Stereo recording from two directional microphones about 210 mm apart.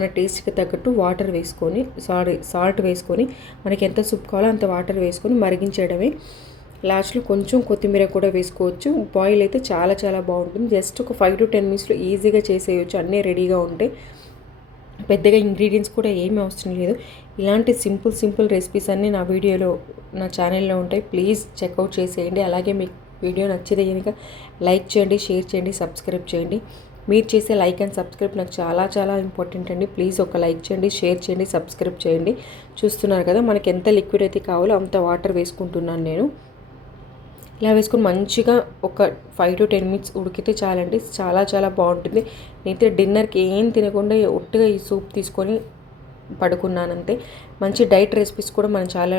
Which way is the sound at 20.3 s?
25° left (ahead or behind).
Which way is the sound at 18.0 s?
30° left (ahead or behind).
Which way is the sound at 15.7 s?
30° left (ahead or behind).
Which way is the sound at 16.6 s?
35° left (ahead or behind).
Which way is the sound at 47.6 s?
25° left (ahead or behind).